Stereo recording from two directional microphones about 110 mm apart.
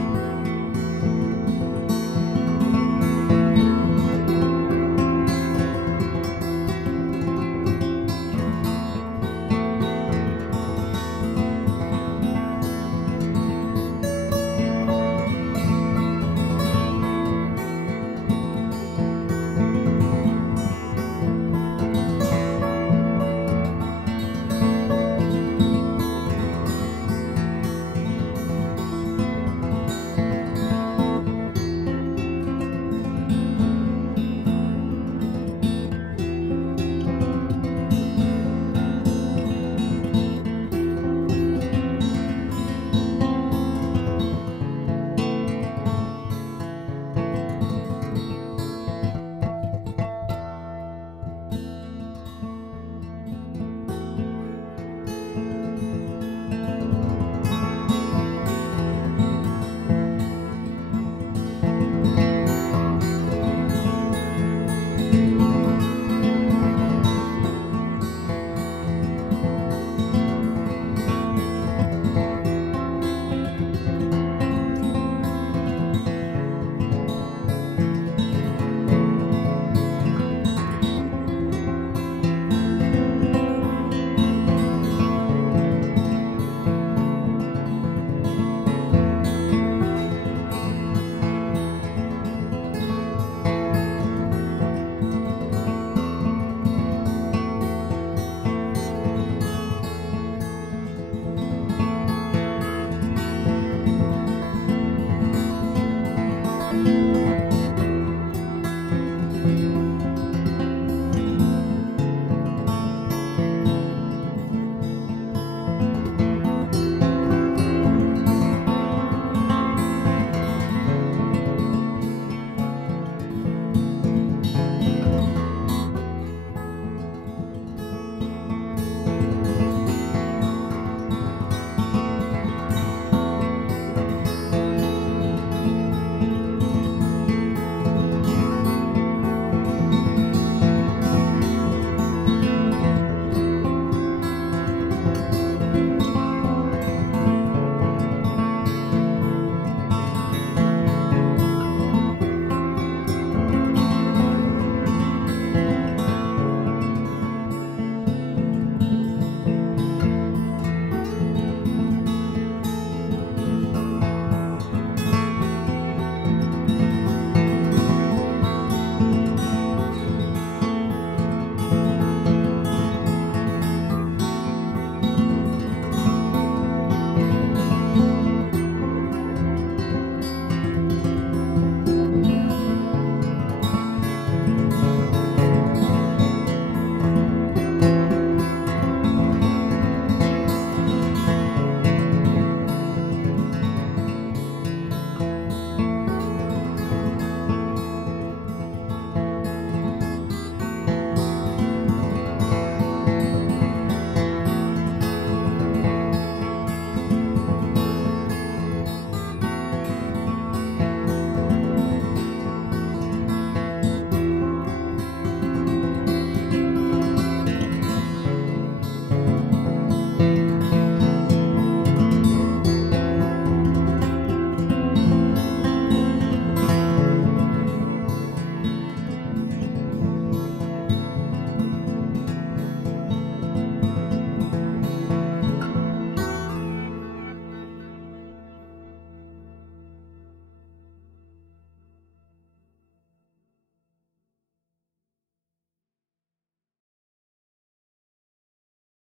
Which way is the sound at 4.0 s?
Centre (ahead or behind).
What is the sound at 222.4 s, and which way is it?
Music, 15° left (ahead or behind).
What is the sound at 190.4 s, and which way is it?
Music, centre (ahead or behind).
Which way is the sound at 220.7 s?
10° left (ahead or behind).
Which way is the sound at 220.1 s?
5° right (ahead or behind).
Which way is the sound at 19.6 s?
20° right (ahead or behind).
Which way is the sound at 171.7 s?
20° left (ahead or behind).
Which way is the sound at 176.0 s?
15° right (ahead or behind).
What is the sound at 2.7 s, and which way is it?
Music, 10° left (ahead or behind).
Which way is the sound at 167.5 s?
20° right (ahead or behind).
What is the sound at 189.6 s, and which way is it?
Music, 15° left (ahead or behind).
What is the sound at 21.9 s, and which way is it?
Music, centre (ahead or behind).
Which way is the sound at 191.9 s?
20° right (ahead or behind).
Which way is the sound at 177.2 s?
15° left (ahead or behind).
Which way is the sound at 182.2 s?
10° right (ahead or behind).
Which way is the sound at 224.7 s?
15° left (ahead or behind).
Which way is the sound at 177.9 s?
5° left (ahead or behind).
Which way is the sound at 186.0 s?
10° left (ahead or behind).